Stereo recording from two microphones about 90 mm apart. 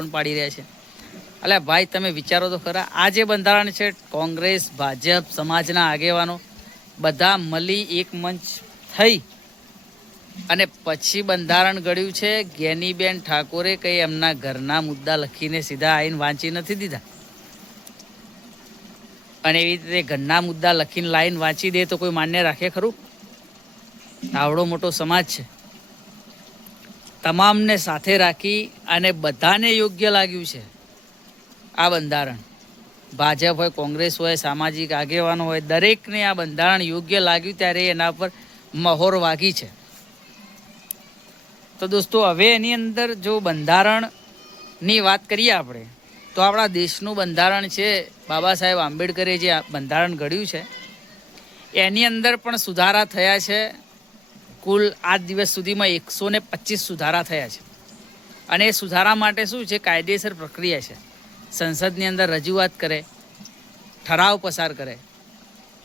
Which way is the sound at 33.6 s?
20° left (ahead or behind).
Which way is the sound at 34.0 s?
Centre (ahead or behind).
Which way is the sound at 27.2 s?
Centre (ahead or behind).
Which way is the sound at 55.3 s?
15° right (ahead or behind).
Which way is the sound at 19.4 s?
5° right (ahead or behind).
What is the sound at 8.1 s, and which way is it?
Speech, 20° right (ahead or behind).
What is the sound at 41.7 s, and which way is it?
Speech, centre (ahead or behind).